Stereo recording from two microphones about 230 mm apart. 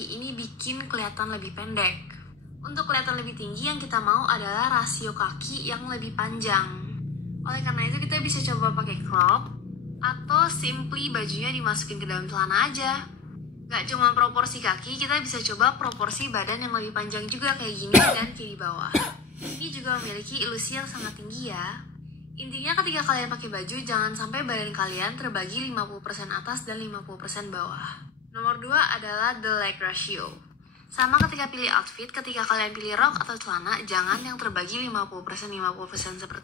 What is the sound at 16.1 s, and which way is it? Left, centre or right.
A woman's voice, centre.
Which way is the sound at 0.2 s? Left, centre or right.
Centre.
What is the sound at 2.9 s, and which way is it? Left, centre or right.
A woman's voice, centre.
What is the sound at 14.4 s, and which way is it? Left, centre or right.
A woman's voice, centre.